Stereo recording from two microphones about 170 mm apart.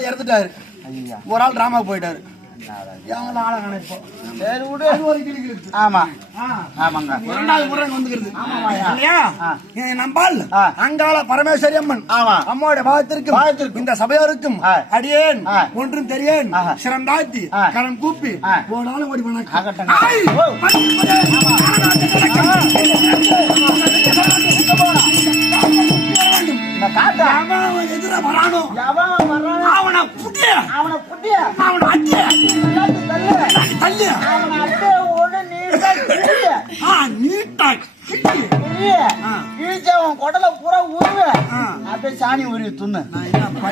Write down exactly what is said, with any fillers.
இறந்துட்டாரு. ஒரு ஆள் டிராமா போயிட்டாரு. ஆமா ஆமாங்க. இரண்டாவது முறை வந்துருக்குது நம்பால் அங்காள பரமேஸ்வரி அம்மன் அம்மாவுடைய பாகத்திற்கும் இந்த சபையோருக்கும் அடியேன் ஒன்றும் தெரியேன் சிறந்தாத்தி கடன் கூப்பி போனாலும் ஓடி வணக்கம். எதிர வரானோ அவனை புட்டிய அவனை புட்டிய அவனை அட்டிய தள்ளு அவனை அட்டிய ஓடு நீட்டா கிழிச்சவன் கொடலை பூரா உருவ அப்படியே சாணி உருவி துண்ணு.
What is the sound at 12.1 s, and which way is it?
Music, 5° right (ahead or behind).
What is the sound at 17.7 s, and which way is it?
A man's voice, 10° left (ahead or behind).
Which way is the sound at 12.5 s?
15° left (ahead or behind).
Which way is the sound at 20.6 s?
Centre (ahead or behind).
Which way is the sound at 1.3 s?
Centre (ahead or behind).